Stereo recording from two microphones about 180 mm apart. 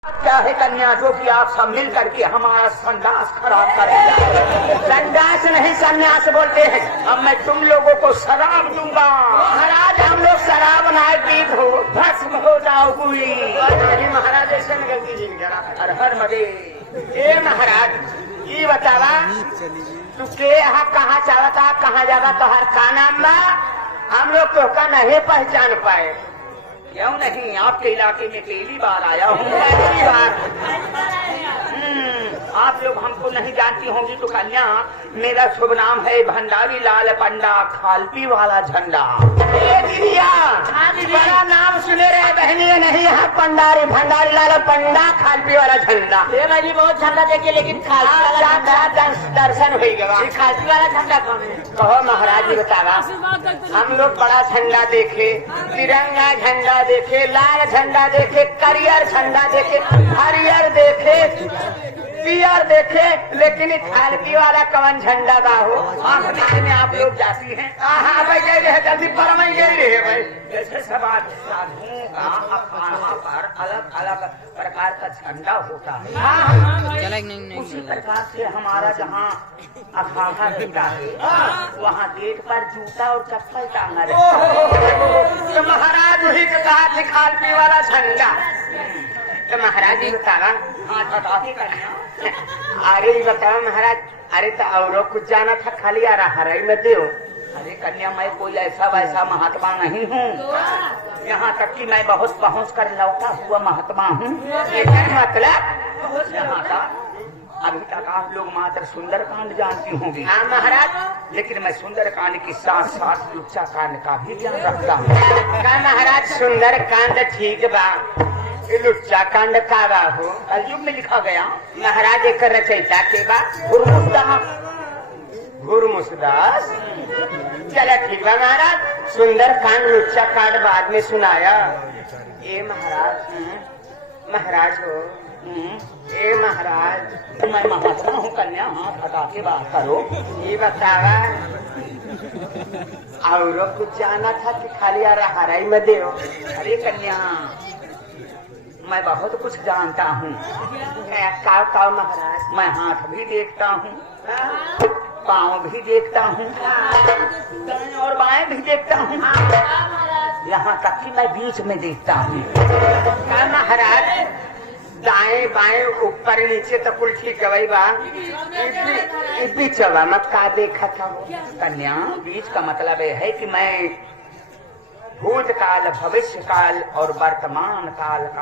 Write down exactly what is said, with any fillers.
क्या है कन्या जो कि आप सब मिल करके हमारा संन्यास खराब करेंगे? संन्यास नहीं संन्यास बोलते हैं। अब मैं तुम लोगों को शराब दूंगा। महाराज हम लोग शराब ना पीत हो, भस्म हो जाओ कोई नहीं। महाराज ऐसा गलती जी जरा हर हर मदे। ए महाराज ये बतावा तू के यहाँ कहाँ चाहता, कहाँ जावा, तोहर का नाम बा? हम लोग तो का नहीं पहचान पाए। क्यों नहीं? आपके इलाके में पहली बार आया हूँ। पहली बार आप लोग हमको नहीं जानती होंगी तो कन्या मेरा शुभ नाम है भंडारी लाल पंडा, खालपी वाला झंडा। बड़ा नाम सुने रहे बहनी नहीं है पंडारी, भंडारी लाल पंडा, खालपी वाला झंडा। ये भाई बहुत झंडा देखिए लेकिन खालपी वाला दर्शन हो गया। खालपी वाला झंडा कौन है? कहो महाराज जी बतावा। हम लोग बड़ा झंडा देखे, तिरंगा झंडा देखे, लाल झंडा देखे, करियर झंडा देखे, हरियर देखे, पियर देखे, लेकिन खालपी वाला कवन झंडा का हो? आखिर में आप लोग जाती हैं। हाँ भाई गए रहे जल्दी पर मैं गई रहे भाई। जैसे सब साधुओं का पर अलग अलग प्रकार का झंडा होता है, उसी प्रकार से हमारा जहाँ अखाड़ा रहता है वहाँ गेट पर जूता और चप्पल टांगा रहता है। महाराज वही के साथ खालपी वाला झंडा। तो महाराज जी बतावा। हाँ बताती करना। अरे बताओ महाराज। अरे तो और कुछ जाना था, खाली आ रहा है मैं दे। अरे कन्या मैं कोई ऐसा वैसा महात्मा नहीं हूँ, यहाँ तक कि मैं बहुत पहुँच कर लौटा हुआ महात्मा हूँ। मतलब यहाँ का अभी तक आप लोग मात्र सुंदर कांड जानती होंगी। हाँ महाराज, लेकिन मैं सुंदर कांड के साथ साथ लुच्चा कांड का भी ज्ञान रखता हूँ। क्या महाराज? सुंदर कांड ठीक बा, लुच्चा कांड का हो कलयुग में लिखा गया। महाराज एक रचयिता के बाद गुरुमुसदास गुरुमुसदास चला ठीक बा महाराज। सुंदर कांड लुच्चा कांड बाद में सुनाया। ए महाराज महाराज हो ए महाराज मैं महात्मा हूँ कन्या। हाँ हटा के बात करो। ये बतावा और कुछ जाना था कि खाली आ रहा हराई में दे। अरे कन्या मैं बहुत कुछ जानता हूँ। काव काव महाराज मैं हाथ भी देखता हूँ, पाँव भी देखता हूँ, दाएं और बाएं भी देखता हूँ, यहाँ तक कि मैं बीच में देखता हूँ। क्या महाराज? दाएं बाएं ऊपर नीचे तो कुल ठीक है बा। बीच मत का देखा था कन्या? बीच का मतलब ये है कि मैं भूतकाल, भविष्य काल और वर्तमान काल का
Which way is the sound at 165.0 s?
20° right (ahead or behind).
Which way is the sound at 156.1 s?
25° right (ahead or behind).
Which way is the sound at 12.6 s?
20° right (ahead or behind).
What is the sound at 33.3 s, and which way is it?
Speech, 20° right (ahead or behind).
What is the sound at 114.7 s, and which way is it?
A woman's voice, 20° right (ahead or behind).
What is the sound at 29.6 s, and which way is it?
Speech, 20° right (ahead or behind).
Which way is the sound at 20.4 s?
20° right (ahead or behind).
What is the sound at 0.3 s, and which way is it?
A man's voice, 20° right (ahead or behind).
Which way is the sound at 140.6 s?
25° right (ahead or behind).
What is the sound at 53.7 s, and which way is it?
Speech, 25° right (ahead or behind).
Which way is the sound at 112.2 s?
25° right (ahead or behind).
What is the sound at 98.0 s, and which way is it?
A woman's voice, 25° right (ahead or behind).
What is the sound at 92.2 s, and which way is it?
A woman's voice, 20° right (ahead or behind).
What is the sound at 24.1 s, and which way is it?
Speech, 25° right (ahead or behind).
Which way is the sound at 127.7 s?
20° right (ahead or behind).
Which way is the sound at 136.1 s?
20° right (ahead or behind).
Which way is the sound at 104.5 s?
20° right (ahead or behind).